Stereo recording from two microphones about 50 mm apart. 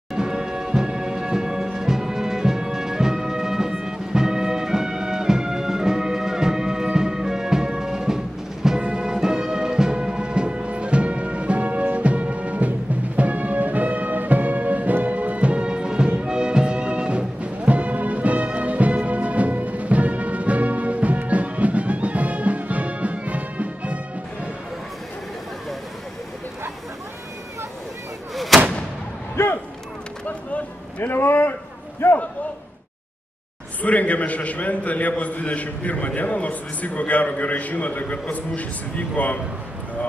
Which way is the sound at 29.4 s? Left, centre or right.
Left.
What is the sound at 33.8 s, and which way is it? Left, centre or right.
A man's voice, left.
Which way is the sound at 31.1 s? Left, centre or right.
Left.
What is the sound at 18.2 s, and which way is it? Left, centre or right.
Music, right.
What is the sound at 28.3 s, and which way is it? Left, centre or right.
Artillery fire, centre.